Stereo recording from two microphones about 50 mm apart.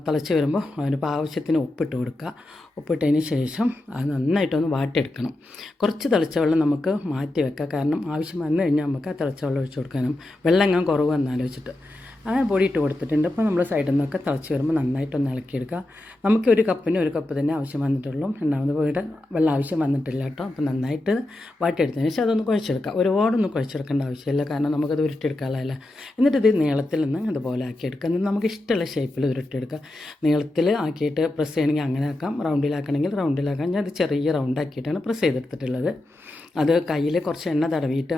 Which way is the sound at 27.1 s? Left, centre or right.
Centre.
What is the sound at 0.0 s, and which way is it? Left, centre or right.
Speech, centre.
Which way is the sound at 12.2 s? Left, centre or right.
Right.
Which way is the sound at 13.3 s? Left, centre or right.
Right.